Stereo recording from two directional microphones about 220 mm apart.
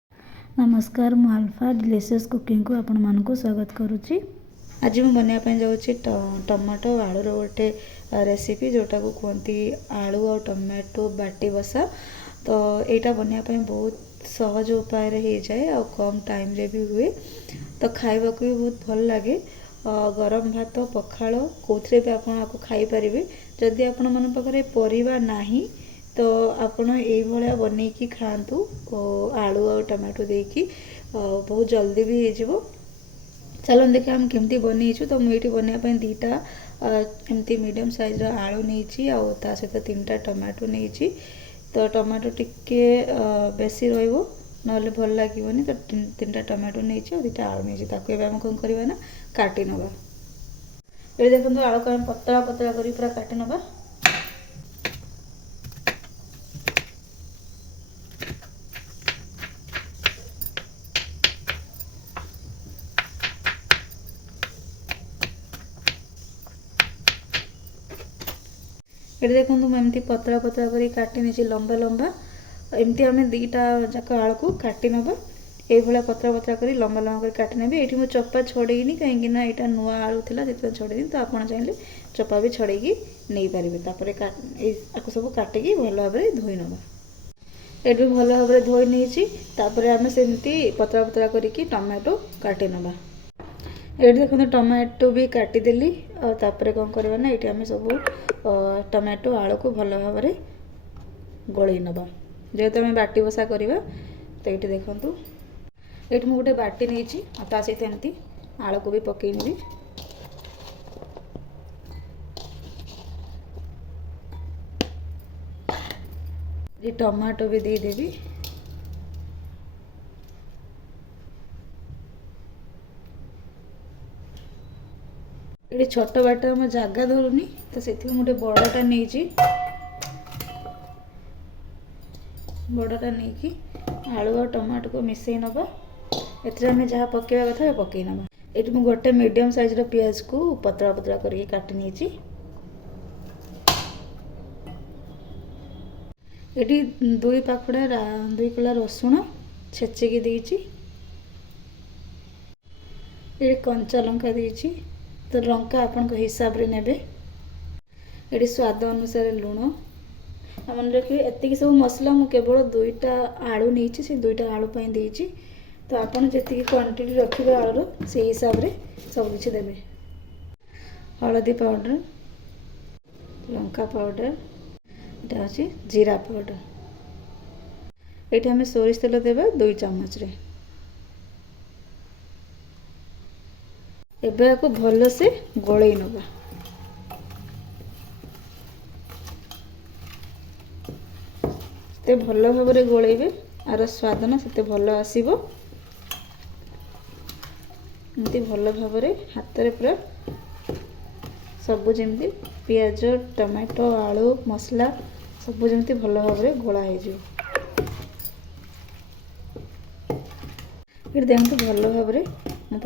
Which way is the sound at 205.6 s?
40° left (ahead or behind).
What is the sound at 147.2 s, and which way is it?
A woman's voice, 40° left (ahead or behind).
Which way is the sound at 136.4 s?
45° left (ahead or behind).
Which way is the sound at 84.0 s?
45° left (ahead or behind).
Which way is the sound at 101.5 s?
45° left (ahead or behind).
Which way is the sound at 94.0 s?
45° left (ahead or behind).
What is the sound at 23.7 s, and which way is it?
Speech, 40° left (ahead or behind).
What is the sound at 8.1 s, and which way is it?
Speech, 45° left (ahead or behind).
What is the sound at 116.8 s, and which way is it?
A woman's voice, 45° left (ahead or behind).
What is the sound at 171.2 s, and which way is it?
Speech, 45° left (ahead or behind).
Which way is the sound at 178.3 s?
40° left (ahead or behind).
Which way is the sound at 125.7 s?
40° left (ahead or behind).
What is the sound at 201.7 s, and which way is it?
A woman's voice, 40° left (ahead or behind).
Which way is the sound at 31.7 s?
40° left (ahead or behind).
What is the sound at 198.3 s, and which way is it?
A woman's voice, 45° left (ahead or behind).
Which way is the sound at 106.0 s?
40° left (ahead or behind).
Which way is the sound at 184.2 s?
45° left (ahead or behind).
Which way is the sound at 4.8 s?
40° left (ahead or behind).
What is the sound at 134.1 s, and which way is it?
Speech, 40° left (ahead or behind).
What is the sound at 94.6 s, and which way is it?
A woman's voice, 45° left (ahead or behind).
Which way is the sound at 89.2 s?
45° left (ahead or behind).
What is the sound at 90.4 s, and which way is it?
A woman's voice, 40° left (ahead or behind).